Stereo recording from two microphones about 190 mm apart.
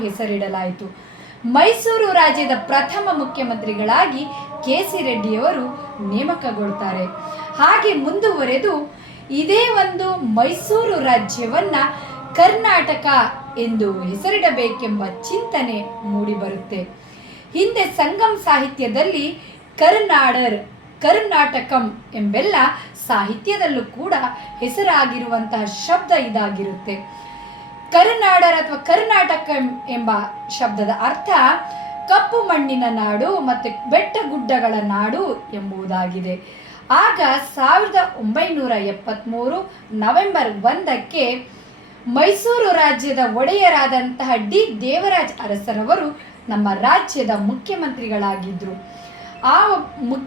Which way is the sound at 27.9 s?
25° right (ahead or behind).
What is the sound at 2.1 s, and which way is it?
A woman's voice, 25° right (ahead or behind).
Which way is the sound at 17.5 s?
25° right (ahead or behind).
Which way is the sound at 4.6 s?
25° right (ahead or behind).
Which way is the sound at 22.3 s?
25° right (ahead or behind).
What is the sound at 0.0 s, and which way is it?
A woman's voice, 20° right (ahead or behind).